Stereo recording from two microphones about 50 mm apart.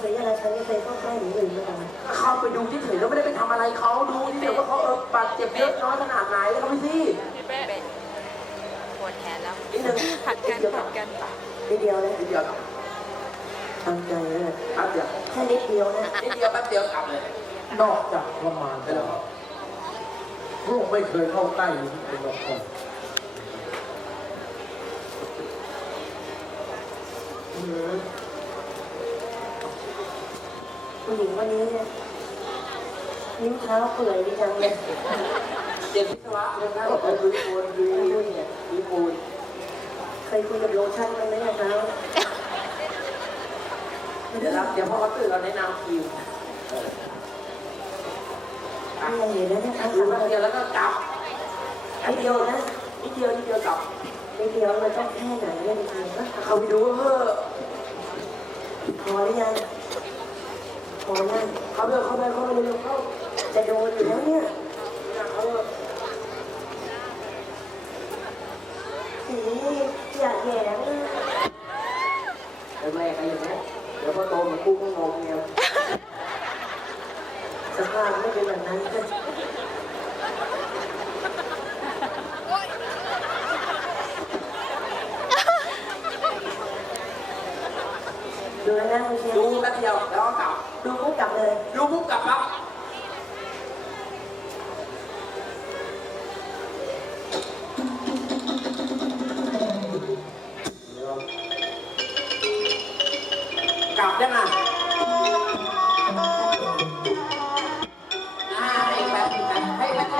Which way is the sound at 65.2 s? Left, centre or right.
Centre.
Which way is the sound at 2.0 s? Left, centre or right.
Centre.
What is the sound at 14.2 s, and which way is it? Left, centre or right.
Speech, centre.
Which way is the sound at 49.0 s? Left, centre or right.
Centre.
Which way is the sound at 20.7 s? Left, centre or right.
Centre.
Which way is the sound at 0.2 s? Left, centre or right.
Centre.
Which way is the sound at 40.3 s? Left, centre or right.
Centre.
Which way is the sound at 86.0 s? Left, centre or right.
Centre.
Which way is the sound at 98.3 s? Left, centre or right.
Centre.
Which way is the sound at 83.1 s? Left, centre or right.
Centre.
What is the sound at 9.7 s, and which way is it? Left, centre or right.
A woman's voice, centre.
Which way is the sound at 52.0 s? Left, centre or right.
Centre.